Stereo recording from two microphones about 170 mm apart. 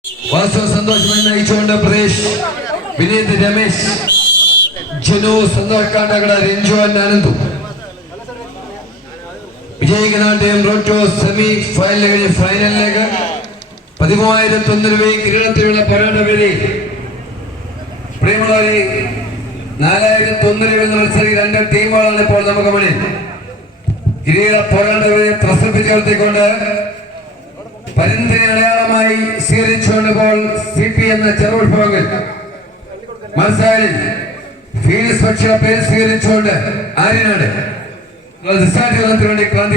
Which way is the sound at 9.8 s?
35° left (ahead or behind).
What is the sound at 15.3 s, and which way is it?
A man's voice, 60° left (ahead or behind).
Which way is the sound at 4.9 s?
40° left (ahead or behind).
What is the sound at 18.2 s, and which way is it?
A man's voice, 45° left (ahead or behind).